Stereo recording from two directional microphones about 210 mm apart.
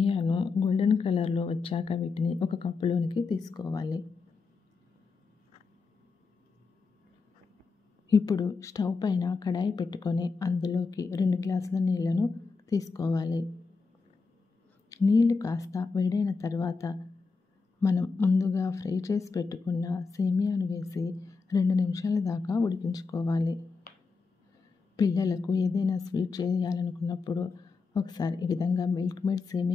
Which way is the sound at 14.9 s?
15° left (ahead or behind).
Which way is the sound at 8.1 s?
15° left (ahead or behind).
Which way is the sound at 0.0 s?
25° left (ahead or behind).